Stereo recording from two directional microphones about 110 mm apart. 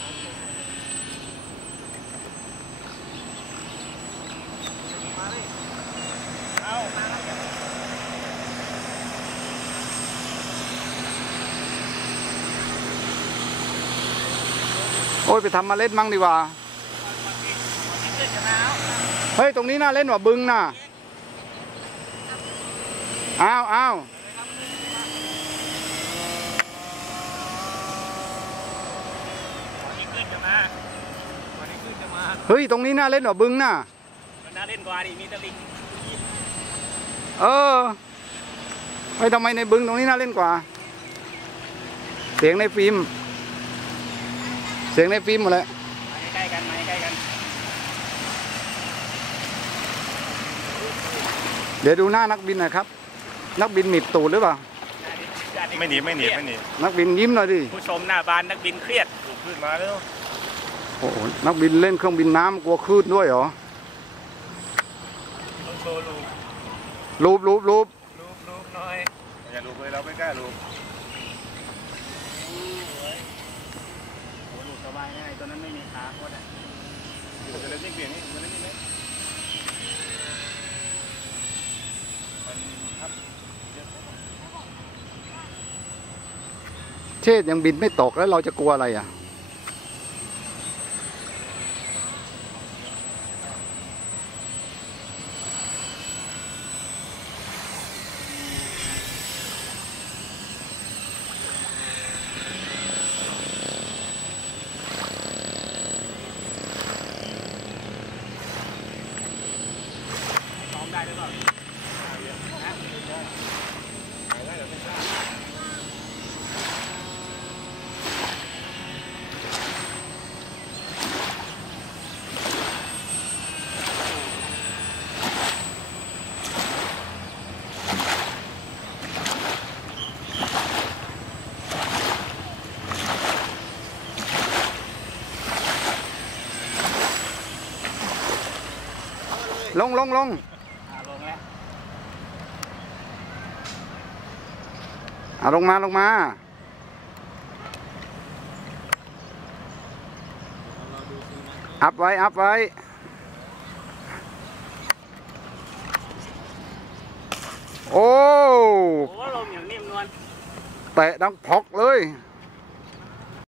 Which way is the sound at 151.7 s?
15° right (ahead or behind).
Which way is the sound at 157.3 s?
Centre (ahead or behind).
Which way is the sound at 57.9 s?
Centre (ahead or behind).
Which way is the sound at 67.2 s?
15° right (ahead or behind).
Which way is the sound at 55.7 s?
5° right (ahead or behind).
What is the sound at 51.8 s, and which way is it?
Speech, 15° right (ahead or behind).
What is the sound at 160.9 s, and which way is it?
Speech, 15° right (ahead or behind).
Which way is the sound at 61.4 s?
10° right (ahead or behind).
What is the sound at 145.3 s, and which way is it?
Speech, 10° right (ahead or behind).